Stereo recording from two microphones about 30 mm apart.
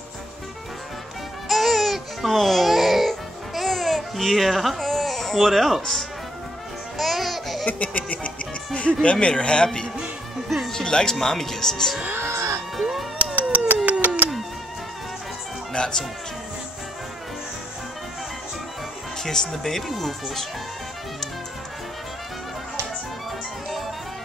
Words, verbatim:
Oh. Yeah? What else? That made her happy. She likes mommy kisses. Not so much. Kissing the baby woofles.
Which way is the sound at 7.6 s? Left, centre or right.
Left.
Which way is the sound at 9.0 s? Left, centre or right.
Left.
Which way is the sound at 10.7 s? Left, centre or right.
Left.